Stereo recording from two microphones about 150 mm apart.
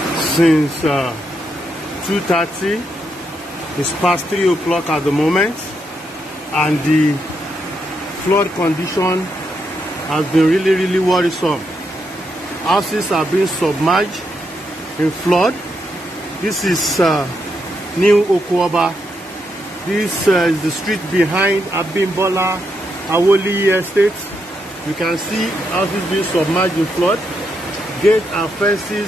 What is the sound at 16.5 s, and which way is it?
Speech, centre (ahead or behind).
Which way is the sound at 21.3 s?
15° right (ahead or behind).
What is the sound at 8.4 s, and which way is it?
Speech, 20° left (ahead or behind).